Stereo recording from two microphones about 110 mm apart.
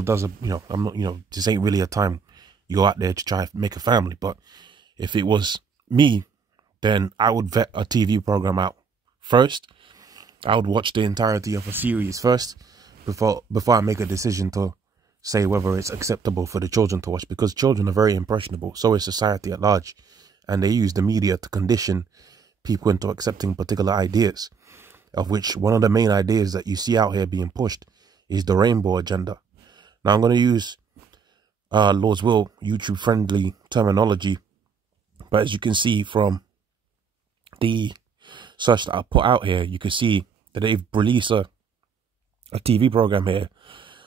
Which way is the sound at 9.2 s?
40° right (ahead or behind).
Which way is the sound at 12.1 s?
35° right (ahead or behind).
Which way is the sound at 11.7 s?
15° right (ahead or behind).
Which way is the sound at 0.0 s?
25° right (ahead or behind).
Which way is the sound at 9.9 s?
35° right (ahead or behind).